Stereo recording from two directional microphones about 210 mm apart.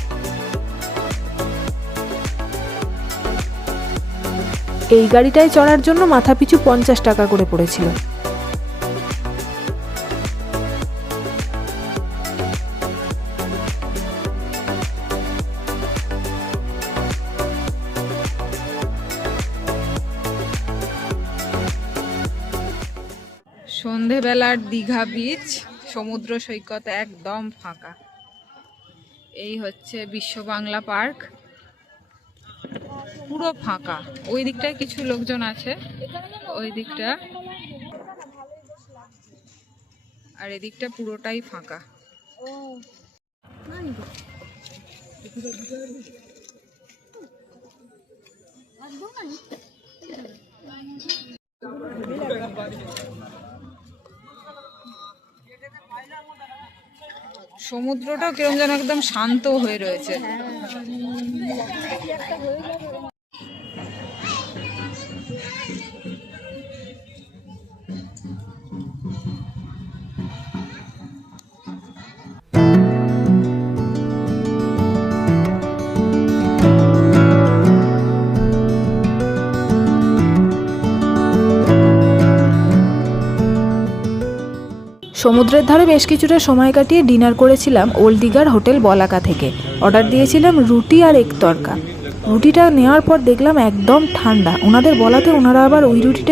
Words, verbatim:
এই গাড়িটায় চড়ার জন্য মাথাপিছু পঞ্চাশ টাকা করে পড়েছিল। সন্ধেবেলার দীঘা বিচ, সমুদ্র সৈকত একদম ফাঁকা। এই হচ্ছে বিশ্ব বাংলা পার্ক, পুরো ফাঁকা। ওই দিকটায় কিছু লোকজন আছে, ওই দিকটা, আর এদিকটা পুরোটাই ফাঁকা। সমুদ্রটাও কিরকম যেন একদম শান্ত হয়ে রয়েছে। সমুদ্রের ধারে বেশ কিছুটা সময় কাটিয়ে ডিনার করেছিলাম ওল্ড দীঘার হোটেল বলাকা থেকে। অর্ডার দিয়েছিলাম রুটি আর এক তরকা। রুটিটা নেওয়ার পর দেখলাম একদম ঠান্ডা। ওনাদের বলাতে ওনারা আবার ওই রুটিটা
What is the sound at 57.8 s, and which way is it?
Speech, 10° right (ahead or behind).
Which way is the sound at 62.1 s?
35° left (ahead or behind).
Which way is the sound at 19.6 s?
Centre (ahead or behind).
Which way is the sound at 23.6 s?
Centre (ahead or behind).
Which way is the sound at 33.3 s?
Centre (ahead or behind).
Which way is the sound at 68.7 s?
35° left (ahead or behind).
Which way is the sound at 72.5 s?
Centre (ahead or behind).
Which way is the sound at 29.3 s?
5° right (ahead or behind).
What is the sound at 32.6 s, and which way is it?
Boat, 50° right (ahead or behind).